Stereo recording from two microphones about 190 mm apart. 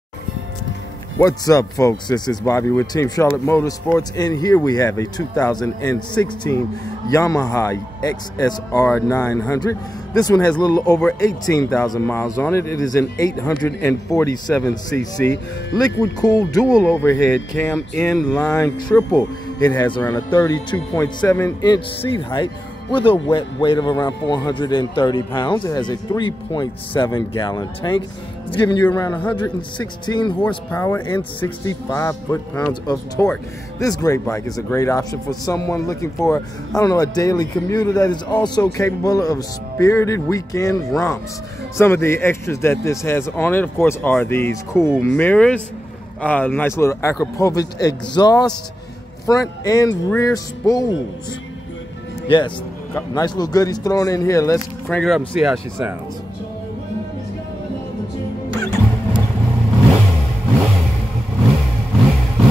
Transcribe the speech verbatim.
What's up, folks? This is Bobby with Team Charlotte Motorsports, and here we have a two thousand sixteen Yamaha X S R nine hundred. This one has a little over eighteen thousand miles on it. It is an eight hundred forty-seven c c liquid cooled dual overhead cam inline triple. It has around a thirty-two point seven inch seat height with a wet weight of around four hundred thirty pounds. It has a three point seven gallon tank. It's giving you around one hundred sixteen horsepower and sixty-five foot-pounds of torque. This great bike is a great option for someone looking for, I don't know, a daily commuter that is also capable of spirited weekend romps. Some of the extras that this has on it, of course, are these cool mirrors, uh, nice little Akrapovic exhaust, front and rear spools. Yes, nice little goodies thrown in here. Let's crank it up and see how she sounds.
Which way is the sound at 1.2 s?
20° left (ahead or behind).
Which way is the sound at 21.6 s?
25° left (ahead or behind).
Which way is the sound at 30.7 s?
10° left (ahead or behind).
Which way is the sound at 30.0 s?
25° left (ahead or behind).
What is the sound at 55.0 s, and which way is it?
Speech, centre (ahead or behind).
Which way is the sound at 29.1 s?
10° left (ahead or behind).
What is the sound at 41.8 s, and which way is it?
A man's voice, 15° left (ahead or behind).